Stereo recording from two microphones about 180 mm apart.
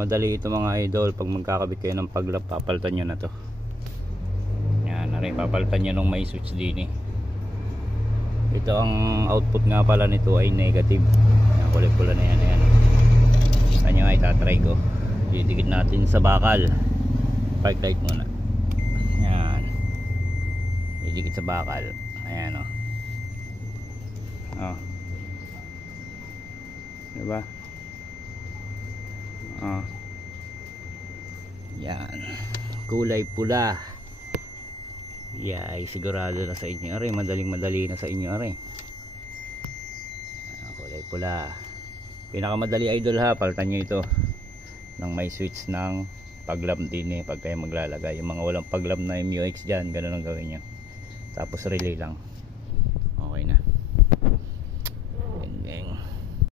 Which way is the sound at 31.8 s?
25° right (ahead or behind).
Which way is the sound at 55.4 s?
20° right (ahead or behind).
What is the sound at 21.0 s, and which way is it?
Speech, 20° right (ahead or behind).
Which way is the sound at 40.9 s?
20° right (ahead or behind).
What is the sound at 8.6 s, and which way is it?
Speech, 20° right (ahead or behind).